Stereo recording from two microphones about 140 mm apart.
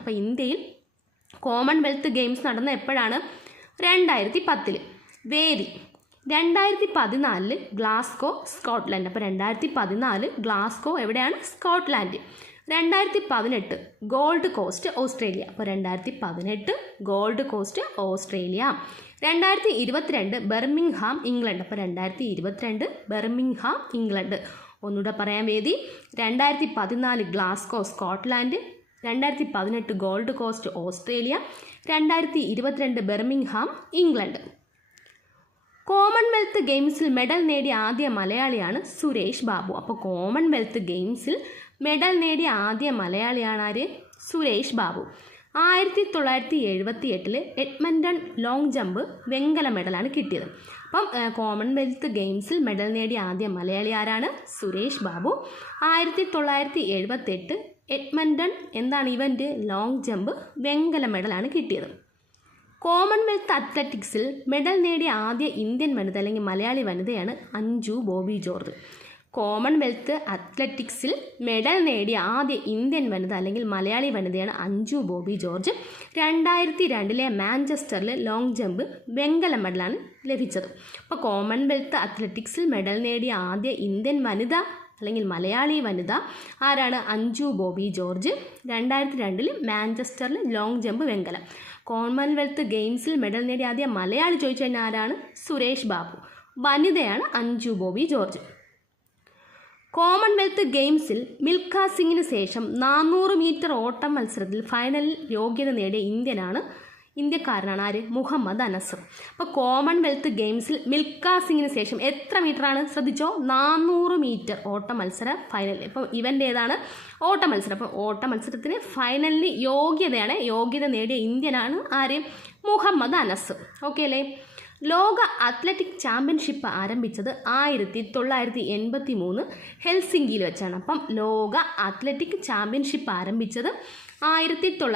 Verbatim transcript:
അപ്പോൾ ഇന്ത്യയിൽ Commonwealth games നടന്ന എപ്പോഴാണ്? രണ്ടായിരത്തി പത്തിൽ. വേദി രണ്ടായിരത്തി പതിനാലിൽ ഗ്ലാസ്ഗോ സ്കോട്ട്ലൻഡ്. അപ്പോൾ രണ്ടായിരത്തി പതിനാല് ഗ്ലാസ്ഗോ എവിടെയാണ്? സ്കോട്ട്ലാൻഡ്. രണ്ടായിരത്തി പതിനെട്ട് ഗോൾഡ് കോസ്റ്റ് ഓസ്ട്രേലിയ. അപ്പോൾ രണ്ടായിരത്തി പതിനെട്ട് ഗോൾഡ് കോസ്റ്റ് ഓസ്ട്രേലിയ. രണ്ടായിരത്തി ഇരുപത്തിരണ്ട് ബർമിംഗ്ഹാം ഇംഗ്ലണ്ട്. അപ്പോൾ രണ്ടായിരത്തി ഇരുപത്തിരണ്ട് ബർമിംഗ്ഹാം ഇംഗ്ലണ്ട്. ഒന്നുകൂടെ പറയാൻ വേദി, രണ്ടായിരത്തി പതിനാല് ഗ്ലാസ്ഗോ സ്കോട്ട്ലാൻഡ്, രണ്ടായിരത്തി പതിനെട്ട് ഗോൾഡ് കോസ്റ്റ് ഓസ്ട്രേലിയ, രണ്ടായിരത്തി ഇരുപത്തിരണ്ട് ബർമിംഗ്ഹാം ഇംഗ്ലണ്ട്. കോമൺവെൽത്ത് ഗെയിംസിൽ മെഡൽ നേടിയ ആദ്യ മലയാളിയാണ് സുരേഷ് ബാബു. അപ്പോൾ കോമൺവെൽത്ത് ഗെയിംസിൽ മെഡൽ നേടിയ ആദ്യ മലയാളിയാണ് ആര്? സുരേഷ് ബാബു. ആയിരത്തി തൊള്ളായിരത്തി എഴുപത്തി എട്ടിൽ എഡ്മണ്ടൺ ലോങ് ജമ്പ് വെങ്കല മെഡലാണ് കിട്ടിയത്. അപ്പം കോമൺവെൽത്ത് ഗെയിംസിൽ മെഡൽ നേടിയ ആദ്യ മലയാളി ആരാണ്? സുരേഷ് ബാബു. ആയിരത്തി തൊള്ളായിരത്തി എഴുപത്തെട്ട് എഡ്മണ്ടൺ എന്താണ് ഇവൻ്റ്? ലോങ് ജമ്പ് വെങ്കല മെഡലാണ് കിട്ടിയത്. കോമൺവെൽത്ത് അത്ലറ്റിക്സിൽ മെഡൽ നേടിയ ആദ്യ ഇന്ത്യൻ വനിത അല്ലെങ്കിൽ മലയാളി വനിതയാണ് അഞ്ജു ബോബി ജോർജ്. കോമൺവെൽത്ത് അത്ലറ്റിക്സിൽ മെഡൽ നേടിയ ആദ്യ ഇന്ത്യൻ വനിത അല്ലെങ്കിൽ മലയാളി വനിതയാണ് അഞ്ജു ബോബി ജോർജ്. രണ്ടായിരത്തി രണ്ടിലെ മാഞ്ചസ്റ്ററിൽ ലോങ് ജമ്പ് വെങ്കല മെഡലാണ് ലഭിച്ചത്. അപ്പോൾ കോമൺവെൽത്ത് അത്ലറ്റിക്സിൽ മെഡൽ നേടിയ ആദ്യ ഇന്ത്യൻ വനിത അല്ലെങ്കിൽ മലയാളി വനിത ആരാണ്? അഞ്ജു ബോബി ജോർജ്. രണ്ടായിരത്തി രണ്ടിൽ മാഞ്ചസ്റ്ററിൽ ലോങ് ജമ്പ് വെങ്കലം. കോമൺവെൽത്ത് ഗെയിംസിൽ മെഡൽ നേടിയ ആദ്യ മലയാളി ചോദിച്ചു കഴിഞ്ഞാൽ ആരാണ്? സുരേഷ് ബാബു. വനിതയാണ് അഞ്ജു ബോബി ജോർജ്. കോമൺവെൽത്ത് ഗെയിംസിൽ മിൽഖ സിംഗിന് ശേഷം നാനൂറ് മീറ്റർ ഓട്ടം മത്സരത്തിൽ ഫൈനലിൽ യോഗ്യത നേടിയ ഇന്ത്യനാണ് ഇന്ത്യക്കാരനാണ് ആര്? മുഹമ്മദ് അനസർ. അപ്പോൾ കോമൺവെൽത്ത് ഗെയിംസിൽ മിൽഖ സിംഗിന് ശേഷം എത്ര മീറ്ററാണ്? ശ്രദ്ധിച്ചോ, നാനൂറ് മീറ്റർ ഓട്ട മത്സരം ഫൈനൽ. ഇപ്പോൾ ഇവൻ്റെ ഏതാണ്? ഓട്ട മത്സരം. അപ്പോൾ ഓട്ട മത്സരത്തിന് ഫൈനലിന് യോഗ്യതയാണ് യോഗ്യത നേടിയ ഇന്ത്യനാണ് ആര്? മുഹമ്മദ് അനസ്. ഓക്കെ അല്ലേ? ലോക അത്ലറ്റിക് ചാമ്പ്യൻഷിപ്പ് ആരംഭിച്ചത് ആയിരത്തി തൊള്ളായിരത്തി എൺപത്തി മൂന്ന് ഹെൽസിങ്കിയിൽ വെച്ചാണ്. അപ്പം ലോക അത്ലറ്റിക് ചാമ്പ്യൻഷിപ്പ് ആരംഭിച്ചത് ആയിരത്തി തൊള്ളായിരത്തി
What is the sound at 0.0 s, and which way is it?
A woman's voice, 15° left (ahead or behind).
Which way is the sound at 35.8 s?
15° left (ahead or behind).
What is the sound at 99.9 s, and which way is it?
A woman's voice, 15° left (ahead or behind).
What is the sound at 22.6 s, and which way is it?
A woman's voice, 20° left (ahead or behind).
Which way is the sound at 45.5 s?
20° left (ahead or behind).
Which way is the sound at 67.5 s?
15° left (ahead or behind).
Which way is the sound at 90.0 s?
15° left (ahead or behind).